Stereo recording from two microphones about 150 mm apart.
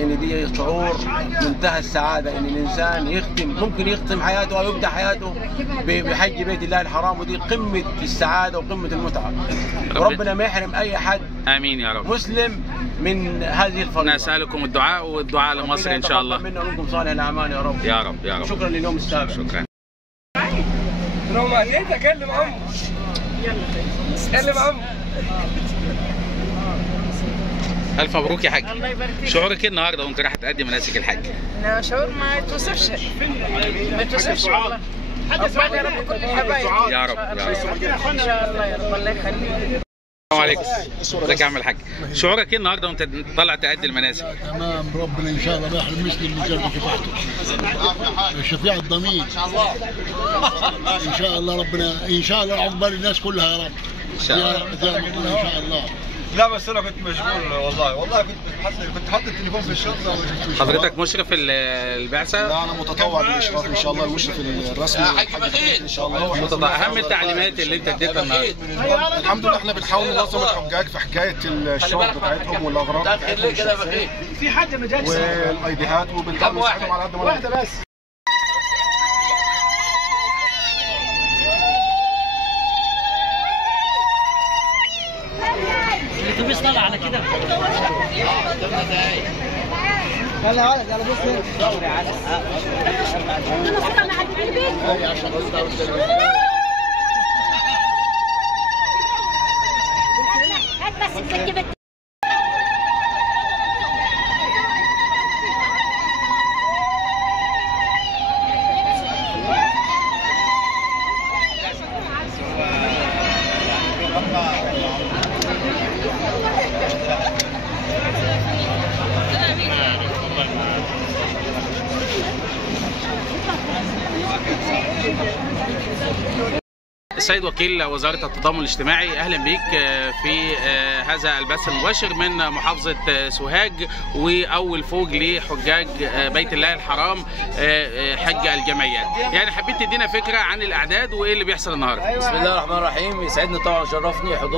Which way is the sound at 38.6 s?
5° right (ahead or behind).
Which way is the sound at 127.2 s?
5° right (ahead or behind).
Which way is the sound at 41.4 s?
10° right (ahead or behind).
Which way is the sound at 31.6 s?
5° right (ahead or behind).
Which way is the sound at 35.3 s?
10° right (ahead or behind).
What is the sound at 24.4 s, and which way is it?
Speech, 25° right (ahead or behind).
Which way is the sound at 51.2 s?
20° left (ahead or behind).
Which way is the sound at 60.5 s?
10° right (ahead or behind).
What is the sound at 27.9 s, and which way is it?
Speech, centre (ahead or behind).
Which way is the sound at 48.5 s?
25° left (ahead or behind).